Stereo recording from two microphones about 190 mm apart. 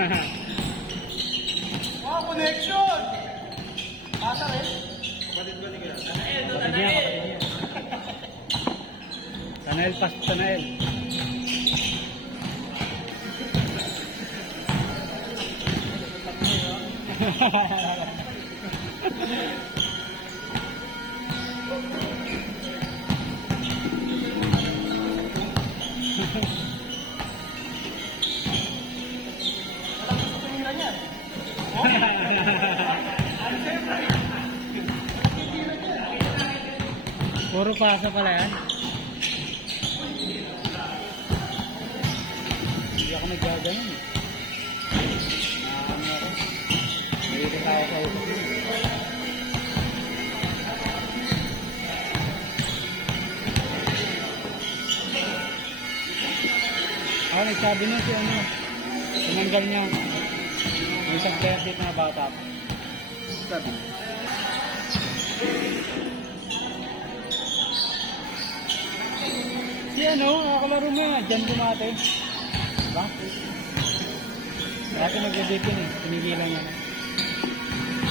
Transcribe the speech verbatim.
Wow, connection! Pasa rin? Kapatid-kapatid ka. Tanael, doon Tanael. Tanael, pas Tanael. Puro pasa pala yan. Hindi ako nagaganon eh. Nakakami ako. Mayroon ako sa utak yun. Ako nagsabi nun si ano, tinanggal niya yung isang perfect na bata. Sabi. Si ano, kakalaro mo nga, dyan dumate. Diba? Dati nag-date yun eh, pinigilan niya na.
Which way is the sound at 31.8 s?
50° left (ahead or behind).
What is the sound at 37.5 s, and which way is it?
Speech, 40° right (ahead or behind).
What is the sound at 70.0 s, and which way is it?
Speech, 40° right (ahead or behind).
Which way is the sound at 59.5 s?
40° right (ahead or behind).